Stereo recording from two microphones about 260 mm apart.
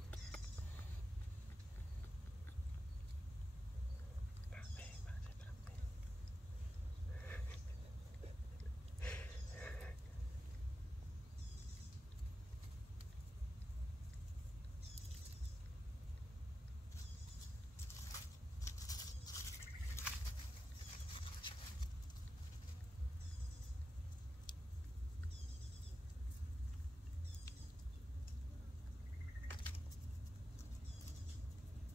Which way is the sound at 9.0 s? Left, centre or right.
Centre.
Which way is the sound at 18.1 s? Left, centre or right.
Centre.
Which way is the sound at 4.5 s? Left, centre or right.
Centre.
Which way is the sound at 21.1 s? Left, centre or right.
Centre.